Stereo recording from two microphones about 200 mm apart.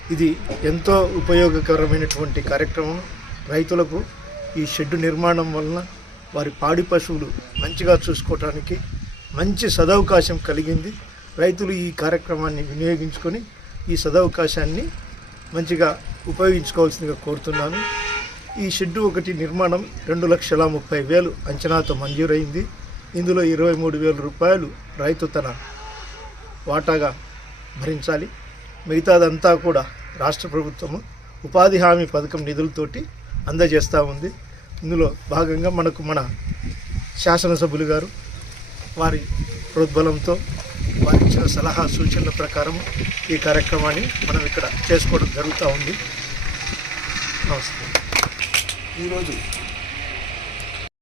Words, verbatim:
ఇది ఎంతో ఉపయోగకరమైనటువంటి కార్యక్రమం. రైతులకు ఈ షెడ్డు నిర్మాణం వలన వారి పాడి పశువులు మంచిగా చూసుకోవడానికి మంచి సదవకాశం కలిగింది. రైతులు ఈ కార్యక్రమాన్ని వినియోగించుకొని ఈ సదవకాశాన్ని మంచిగా ఉపయోగించుకోవాల్సిందిగా కోరుతున్నాను. ఈ షెడ్డు ఒకటి నిర్మాణం రెండు లక్షల ముప్పై వేలు అంచనాతో మంజూరైంది. ఇందులో ఇరవై మూడు వేల రూపాయలు రైతు తన వాటాగా భరించాలి. మిగతాదంతా కూడా రాష్ట్ర ప్రభుత్వము ఉపాధి హామీ పథకం నిధులతోటి అందజేస్తూ ఉంది. ఇందులో భాగంగా మనకు మన శాసనసభ్యులు గారు వారి ప్రోద్బలంతో వారి ఇచ్చిన సలహా సూచనల ప్రకారం ఈ కార్యక్రమాన్ని మనం ఇక్కడ చేసుకోవడం జరుగుతూ ఉంది. నమస్తే. ఈరోజు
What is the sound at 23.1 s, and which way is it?
A man's voice, 25° right (ahead or behind).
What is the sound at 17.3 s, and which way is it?
A man's voice, 20° right (ahead or behind).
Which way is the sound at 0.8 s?
20° right (ahead or behind).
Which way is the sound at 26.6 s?
25° right (ahead or behind).